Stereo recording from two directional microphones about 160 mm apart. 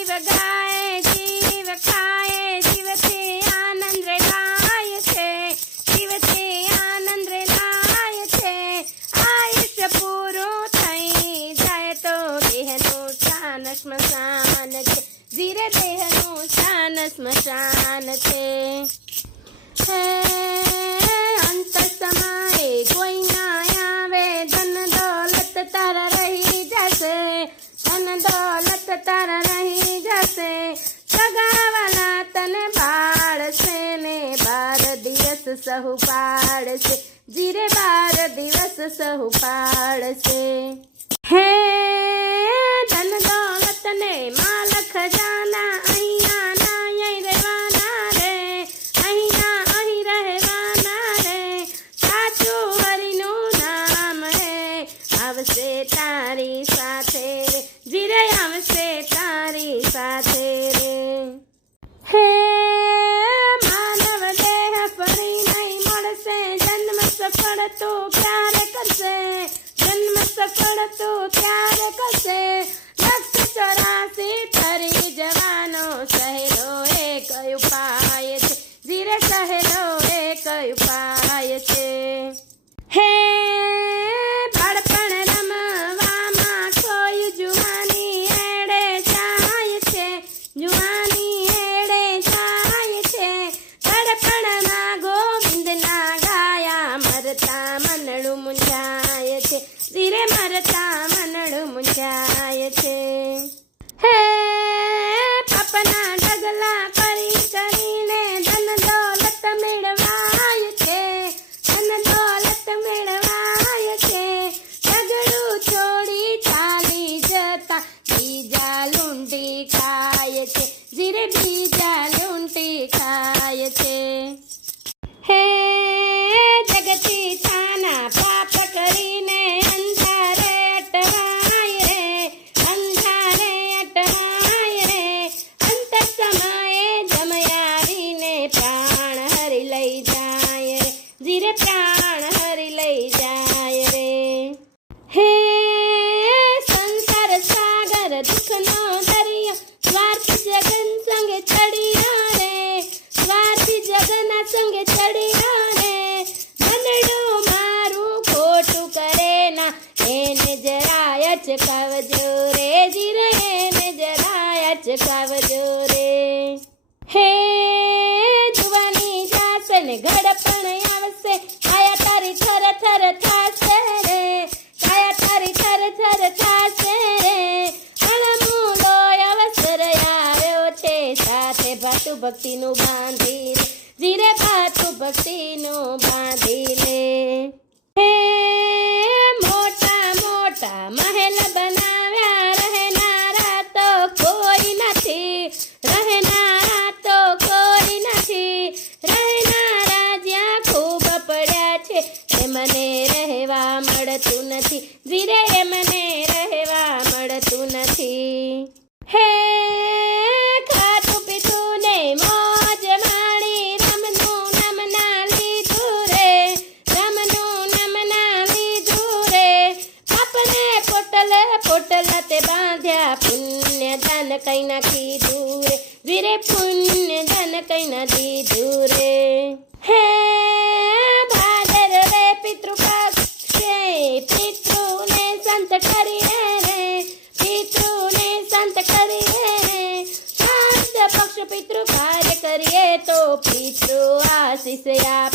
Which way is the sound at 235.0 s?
45° right (ahead or behind).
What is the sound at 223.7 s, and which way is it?
Music, 50° right (ahead or behind).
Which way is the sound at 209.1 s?
45° right (ahead or behind).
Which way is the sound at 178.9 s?
50° right (ahead or behind).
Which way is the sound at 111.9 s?
20° right (ahead or behind).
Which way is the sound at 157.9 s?
35° right (ahead or behind).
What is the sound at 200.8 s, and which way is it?
Music, 40° right (ahead or behind).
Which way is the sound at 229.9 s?
40° right (ahead or behind).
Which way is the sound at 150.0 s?
45° right (ahead or behind).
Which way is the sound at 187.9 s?
40° right (ahead or behind).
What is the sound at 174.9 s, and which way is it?
Child singing, 55° right (ahead or behind).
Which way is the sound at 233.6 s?
45° right (ahead or behind).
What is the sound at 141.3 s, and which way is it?
Music, 45° right (ahead or behind).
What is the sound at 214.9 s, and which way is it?
Music, 45° right (ahead or behind).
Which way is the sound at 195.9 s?
40° right (ahead or behind).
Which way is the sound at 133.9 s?
45° right (ahead or behind).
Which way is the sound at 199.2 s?
45° right (ahead or behind).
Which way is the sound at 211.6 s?
45° right (ahead or behind).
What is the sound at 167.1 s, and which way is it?
Female singing, 45° right (ahead or behind).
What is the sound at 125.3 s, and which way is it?
Music, 45° right (ahead or behind).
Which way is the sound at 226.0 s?
40° right (ahead or behind).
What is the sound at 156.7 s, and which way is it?
Music, 45° right (ahead or behind).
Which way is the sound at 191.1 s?
45° right (ahead or behind).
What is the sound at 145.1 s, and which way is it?
Female singing, 45° right (ahead or behind).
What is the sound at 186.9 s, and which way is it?
Music, 45° right (ahead or behind).